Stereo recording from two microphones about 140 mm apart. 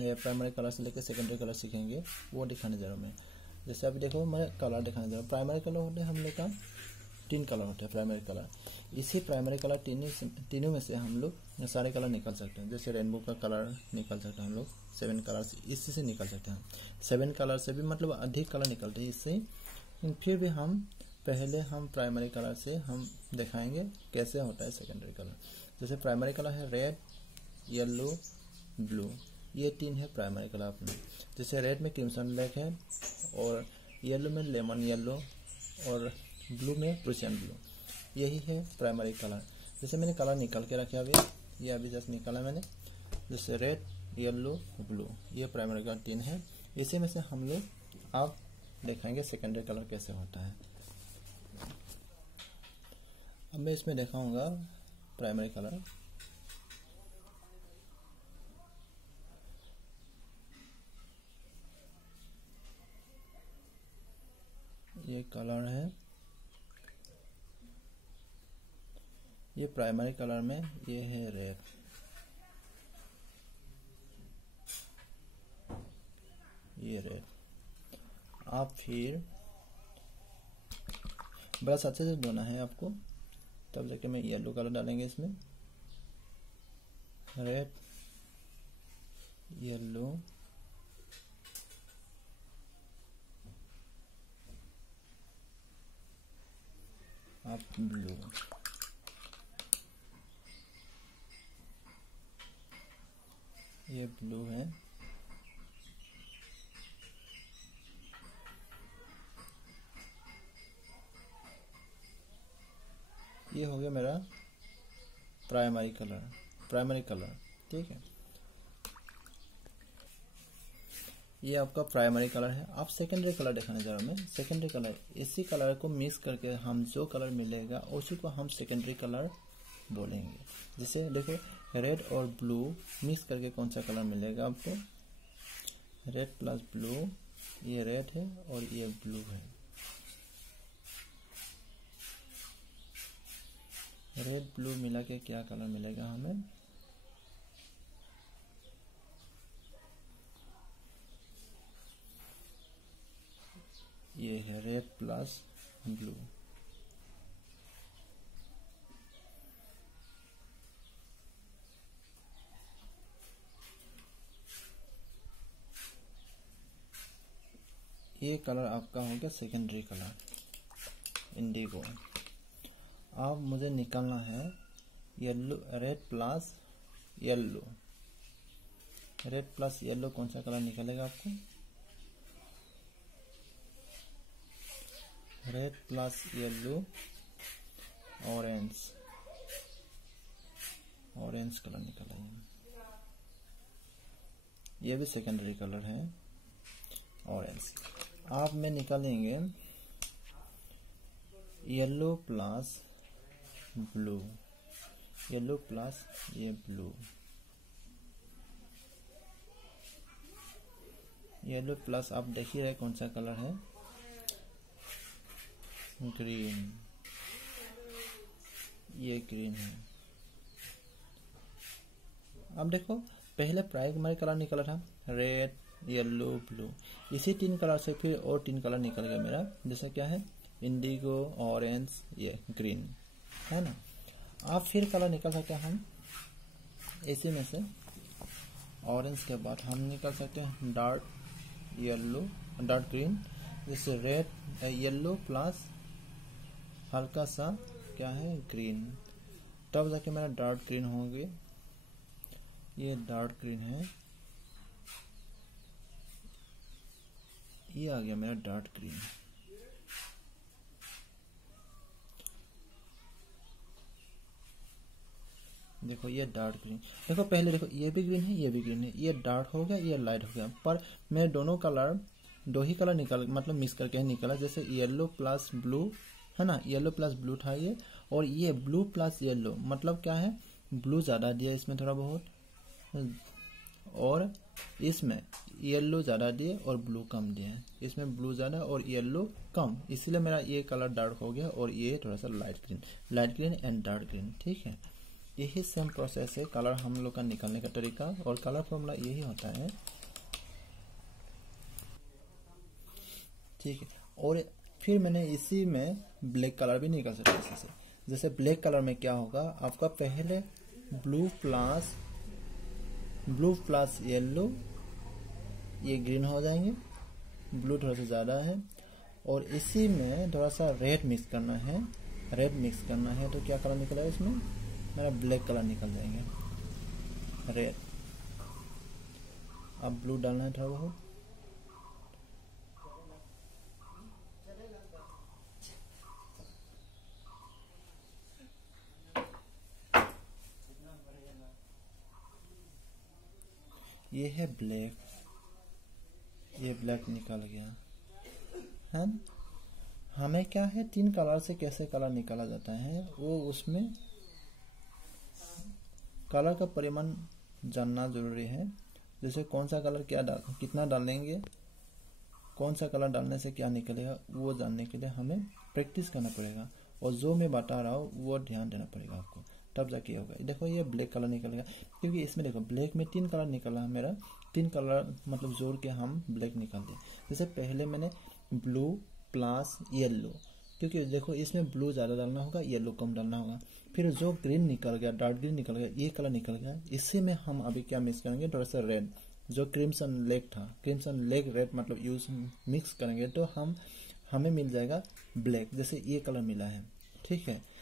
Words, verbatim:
ये primary colour से लेकर सेकेंडरी कलर सीखेंगे वो दिखाने जा रहा हूँ मैं। जैसे अभी देखो मैं कलर दिखाने जा रहा हूँ। प्राइमरी कलर होते हैं हम लोग का तीन कलर होते हैं प्राइमरी कलर। इसी प्राइमरी कलर तीनों तीनों में से हम लोग सारे कलर निकाल सकते हैं। जैसे रेनबो का कलर निकाल सकते हैं हम लोग सेवन कलर से, इससे से निकाल सकते हैं। सेवन कलर से भी मतलब अधिक कलर निकलते हैं इससे। फिर भी हम पहले हम प्राइमरी कलर से हम दिखाएंगे कैसे होता है सेकेंडरी कलर। जैसे प्राइमरी कलर है रेड, येलो, ब्लू, ये तीन है प्राइमरी कलर अपने। जैसे रेड में क्रिम्सन ब्लैक है, और येलो में लेमन येलो, और ब्लू में प्रूसियन ब्लू, यही है प्राइमरी कलर। जैसे मैंने कलर निकाल के रखे अभी, ये अभी जस्ट निकाला मैंने। जैसे रेड, येलो, ब्लू, ये प्राइमरी कलर तीन है। इसी में से हम लोग आप दिखाएंगे सेकेंडरी कलर कैसे होता है। अब मैं इसमें दिखाऊंगा प्राइमरी कलर। ये कलर है, ये प्राइमरी कलर में ये है रेड। ये रेड। आप फिर ब्रश अच्छे से धोना है आपको, तब जाके मैं येलो कलर डालेंगे इसमें। रेड, येलो, आप ब्लू। ये ब्लू है, ये हो गया मेरा प्राइमरी कलर प्राइमरी कलर ठीक है। ये आपका प्राइमरी कलर है। आप सेकेंडरी कलर दिखाने जा रहा हूँ मैं। सेकेंडरी कलर, इसी कलर को मिक्स करके हम जो कलर मिलेगा उसी को हम सेकेंडरी कलर बोलेंगे। जैसे देखो रेड और ब्लू मिक्स करके कौन सा कलर मिलेगा आपको, रेड प्लस ब्लू, ये रेड है और ये ब्लू है। रेड ब्लू मिला के क्या कलर मिलेगा हमें, ये है रेड प्लस ब्लू। ये कलर आपका हो गया सेकेंडरी कलर इंडिगो। अब मुझे निकालना है yellow, red plus yellow. Red plus yellow कौन सा कलर निकलेगा आपको, red plus yellow orange, orange colour निकलेगा। ये भी सेकेंडरी कलर है ऑरेंज। आप में निकालेंगे yellow plus blue, yellow plus ये ब्लू, येलो प्लस आप देखिए रहे कौन सा कलर है, ग्रीन, ये ग्रीन है। अब देखो पहले प्राइमरी कलर निकला था रेड, येलो, ब्लू, इसी तीन कलर से फिर और तीन कलर निकल गया मेरा, जैसे क्या है इंडिगो, ऑरेंज, ये ग्रीन है ना। अब फिर कलर निकल सकते हैं हम इसी में से, ऑरेंज के बाद हम निकल सकते हैं डार्क येलो, डार्क ग्रीन, जैसे रेड, येलो प्लस हल्का सा क्या है ग्रीन, तब जाके मेरा डार्क ग्रीन होंगे। ये डार्क ग्रीन है, ये आ गया मेरा डार्क ग्रीन। देखो ये डार्क ग्रीन, देखो पहले देखो ये भी ग्रीन है, ये भी ग्रीन है, ये डार्क हो गया, ये लाइट हो गया, पर मैं दोनों कलर दो ही कलर निकल मतलब मिक्स करके ही निकला, जैसे येलो प्लस ब्लू है ना, येलो प्लस ब्लू था ये, और ये ब्लू प्लस येलो, मतलब क्या है ब्लू ज्यादा दिया इसमें थोड़ा बहुत, और इसमें येलो ज्यादा दिए और ब्लू कम दिए हैं, इसमें ब्लू ज्यादा और येलो कम, इसीलिए मेरा ये कलर डार्क हो गया और ये थोड़ा सा light green, light green and dark green. ठीक है, यही सेम प्रोसेस है कलर हम लोग का निकालने का तरीका, और कलर फॉर्मूला यही होता है। ठीक है, और फिर मैंने इसी में ब्लैक कलर भी निकाल सकता इसी से, जैसे ब्लैक कलर में क्या होगा आपका पहले blue plus blue plus yellow, ये ग्रीन हो जाएंगे, ब्लू थोड़ा सा ज्यादा है, और इसी में थोड़ा सा रेड मिक्स करना है, रेड मिक्स करना है तो क्या कलर निकलेगा इसमें मेरा ब्लैक कलर निकल जाएंगे, रेड। अब ब्लू डालना है थोड़ा बहुत, ये है ब्लैक, ये ब्लैक निकल गया है। हमें क्या है तीन कलर से कैसे कलर निकाला जाता है, वो उसमें कलर का परिमाण जानना जरूरी है, जैसे कौन सा कलर क्या डाल कितना डालेंगे, कौन सा कलर डालने से क्या निकलेगा, वो जानने के लिए हमें प्रैक्टिस करना पड़ेगा, और जो मैं बता रहा हूँ वो ध्यान देना पड़ेगा आपको, तब जाके होगा। देखो ये ब्लैक कलर निकलेगा, क्योंकि इसमें देखो ब्लैक में तीन कलर निकला है मेरा, तीन कलर मतलब जोड़ के हम ब्लैक निकाल दें। जैसे पहले मैंने ब्लू प्लस येलो, क्योंकि देखो इसमें ब्लू ज़्यादा डालना होगा, येलो कम डालना होगा। फिर जो ग्रीन निकल गया, डार्क ग्रीन निकल गया, ये कलर निकल गया, इसी में हम अभी क्या मिक्स करेंगे थोड़ा सा रेड, जो क्रिम्सन लेक था, क्रिम्सन लेक रेड मतलब यूज मिक्स करेंगे तो हम हमें मिल जाएगा ब्लैक, जैसे ये कलर मिला है। ठीक है,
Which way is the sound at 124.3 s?
30° right (ahead or behind).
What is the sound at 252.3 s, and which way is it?
Speech, 45° right (ahead or behind).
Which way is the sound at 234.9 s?
45° right (ahead or behind).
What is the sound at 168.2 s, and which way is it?
Speech, 40° right (ahead or behind).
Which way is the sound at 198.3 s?
45° right (ahead or behind).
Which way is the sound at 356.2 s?
55° right (ahead or behind).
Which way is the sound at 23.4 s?
45° right (ahead or behind).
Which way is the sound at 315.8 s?
55° right (ahead or behind).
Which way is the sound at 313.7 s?
55° right (ahead or behind).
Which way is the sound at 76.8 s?
45° right (ahead or behind).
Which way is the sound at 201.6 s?
50° right (ahead or behind).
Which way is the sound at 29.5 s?
45° right (ahead or behind).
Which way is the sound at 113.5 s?
50° right (ahead or behind).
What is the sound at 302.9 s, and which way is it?
Dog, 55° right (ahead or behind).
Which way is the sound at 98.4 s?
20° left (ahead or behind).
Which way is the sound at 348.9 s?
55° right (ahead or behind).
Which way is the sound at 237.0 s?
50° right (ahead or behind).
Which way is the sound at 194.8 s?
45° right (ahead or behind).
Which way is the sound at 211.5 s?
50° right (ahead or behind).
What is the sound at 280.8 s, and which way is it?
Speech, 45° right (ahead or behind).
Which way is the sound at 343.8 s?
55° right (ahead or behind).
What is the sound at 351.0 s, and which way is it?
Speech, 55° right (ahead or behind).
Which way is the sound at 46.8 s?
50° right (ahead or behind).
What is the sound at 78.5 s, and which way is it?
Speech, 50° right (ahead or behind).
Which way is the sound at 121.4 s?
40° right (ahead or behind).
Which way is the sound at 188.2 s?
50° right (ahead or behind).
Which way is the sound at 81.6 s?
50° right (ahead or behind).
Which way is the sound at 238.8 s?
45° right (ahead or behind).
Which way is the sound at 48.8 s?
50° right (ahead or behind).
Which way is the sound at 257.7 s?
50° right (ahead or behind).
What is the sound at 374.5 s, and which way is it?
Speech, 50° right (ahead or behind).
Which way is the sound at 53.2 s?
45° right (ahead or behind).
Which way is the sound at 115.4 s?
50° right (ahead or behind).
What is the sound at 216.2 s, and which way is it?
Speech, 40° right (ahead or behind).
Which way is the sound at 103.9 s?
45° right (ahead or behind).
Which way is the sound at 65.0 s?
45° right (ahead or behind).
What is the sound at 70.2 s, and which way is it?
Speech, 45° right (ahead or behind).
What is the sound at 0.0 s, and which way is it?
Speech, 45° right (ahead or behind).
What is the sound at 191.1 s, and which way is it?
Speech, 50° right (ahead or behind).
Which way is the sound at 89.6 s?
45° right (ahead or behind).